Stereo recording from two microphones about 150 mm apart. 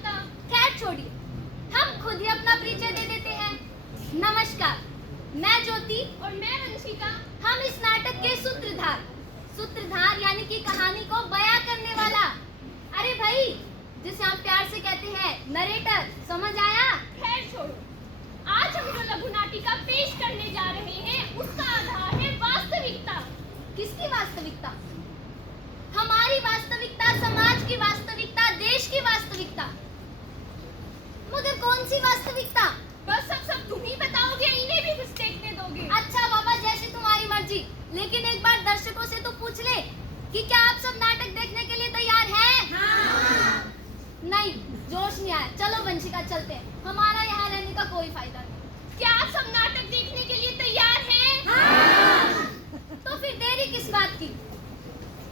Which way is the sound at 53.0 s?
10° left (ahead or behind).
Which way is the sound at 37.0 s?
10° left (ahead or behind).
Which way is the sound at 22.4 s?
10° right (ahead or behind).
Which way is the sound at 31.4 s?
15° left (ahead or behind).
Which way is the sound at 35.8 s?
10° left (ahead or behind).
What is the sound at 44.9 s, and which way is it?
Speech, 10° left (ahead or behind).